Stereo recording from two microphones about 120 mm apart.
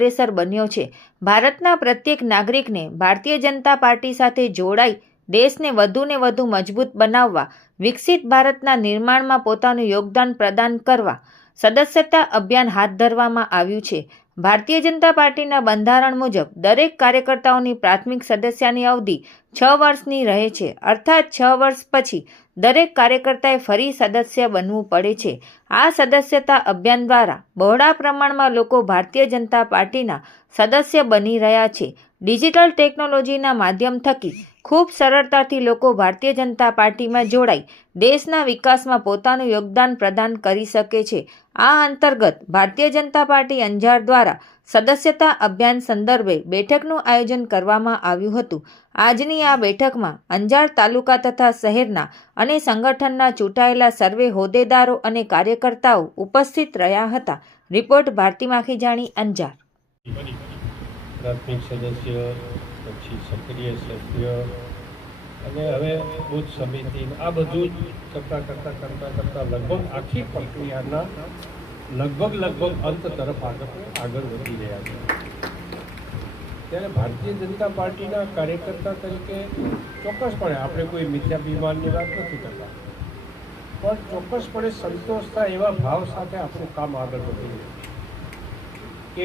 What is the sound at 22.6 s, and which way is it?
Speech, 20° left (ahead or behind).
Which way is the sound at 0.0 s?
15° left (ahead or behind).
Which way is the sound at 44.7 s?
25° left (ahead or behind).